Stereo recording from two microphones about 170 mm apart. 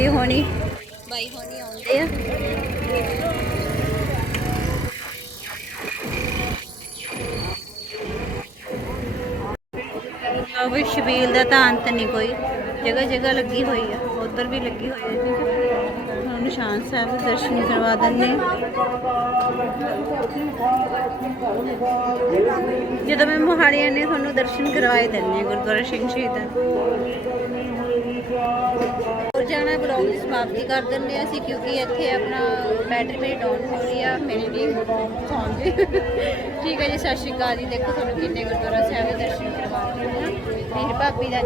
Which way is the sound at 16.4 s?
30° left (ahead or behind).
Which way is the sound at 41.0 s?
5° left (ahead or behind).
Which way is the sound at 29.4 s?
Centre (ahead or behind).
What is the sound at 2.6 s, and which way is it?
Vehicle, 60° left (ahead or behind).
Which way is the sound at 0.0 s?
10° left (ahead or behind).